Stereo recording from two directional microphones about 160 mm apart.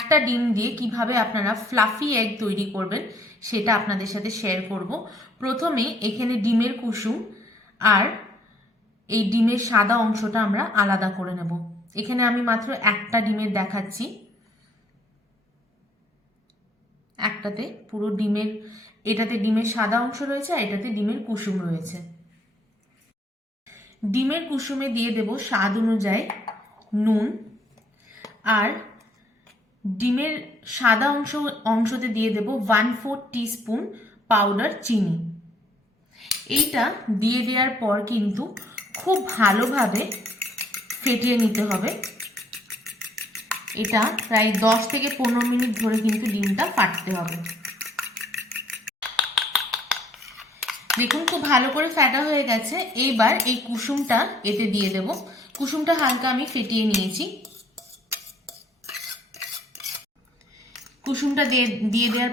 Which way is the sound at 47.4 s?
Centre (ahead or behind).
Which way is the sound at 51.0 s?
Centre (ahead or behind).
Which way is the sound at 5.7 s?
20° right (ahead or behind).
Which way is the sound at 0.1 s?
20° right (ahead or behind).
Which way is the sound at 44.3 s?
15° right (ahead or behind).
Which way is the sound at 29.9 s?
10° right (ahead or behind).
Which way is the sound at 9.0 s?
20° right (ahead or behind).